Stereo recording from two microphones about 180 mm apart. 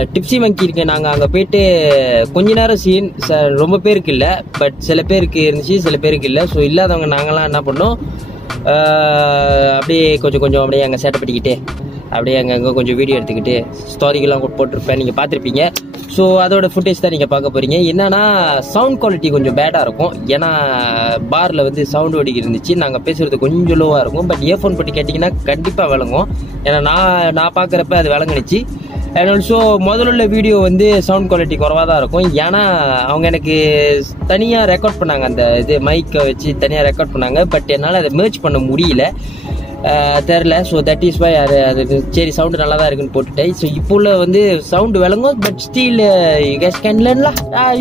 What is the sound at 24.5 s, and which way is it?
Speech, 35° left (ahead or behind).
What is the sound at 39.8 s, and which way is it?
Speech, 35° left (ahead or behind).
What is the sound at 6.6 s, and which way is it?
Speech, 35° left (ahead or behind).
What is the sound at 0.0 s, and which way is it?
Speech, 35° left (ahead or behind).